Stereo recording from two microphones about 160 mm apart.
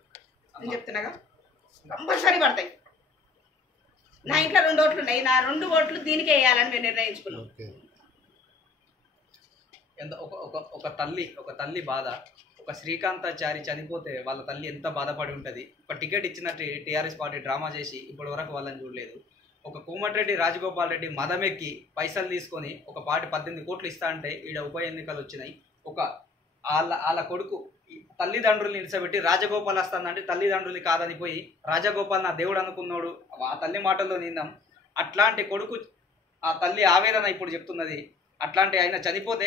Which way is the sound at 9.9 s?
25° right (ahead or behind).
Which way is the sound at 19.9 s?
20° right (ahead or behind).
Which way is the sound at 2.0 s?
Centre (ahead or behind).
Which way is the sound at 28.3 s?
20° right (ahead or behind).